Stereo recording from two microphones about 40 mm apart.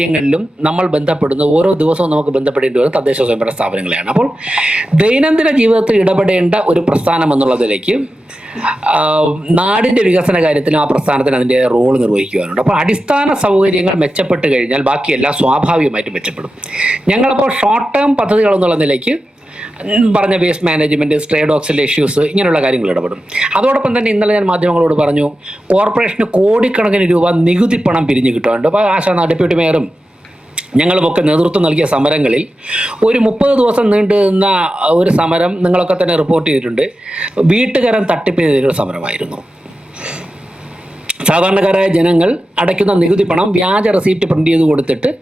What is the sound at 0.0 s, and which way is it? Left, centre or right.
Speech, right.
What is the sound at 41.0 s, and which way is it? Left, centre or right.
Speech, right.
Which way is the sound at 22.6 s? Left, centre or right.
Right.